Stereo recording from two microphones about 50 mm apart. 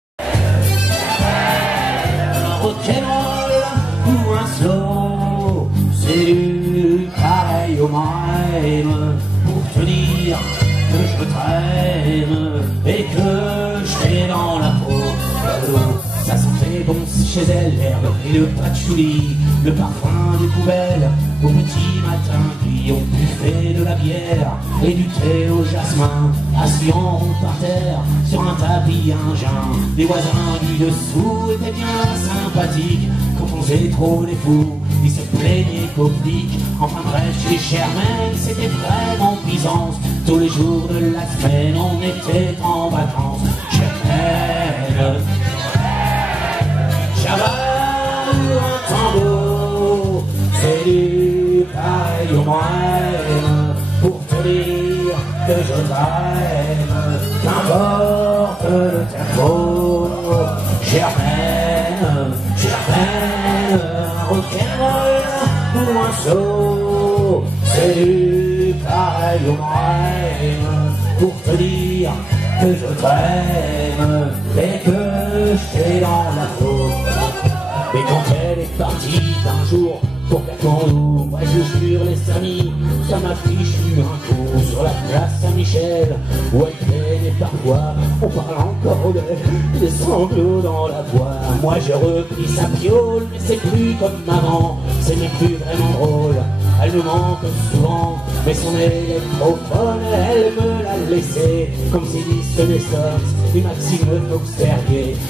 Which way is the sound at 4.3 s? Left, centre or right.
Centre.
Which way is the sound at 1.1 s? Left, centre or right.
Centre.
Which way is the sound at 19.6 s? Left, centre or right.
Centre.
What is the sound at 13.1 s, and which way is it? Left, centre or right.
Music, centre.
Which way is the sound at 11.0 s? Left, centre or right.
Centre.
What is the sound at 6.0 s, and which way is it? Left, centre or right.
Music, centre.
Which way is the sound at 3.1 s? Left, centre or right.
Centre.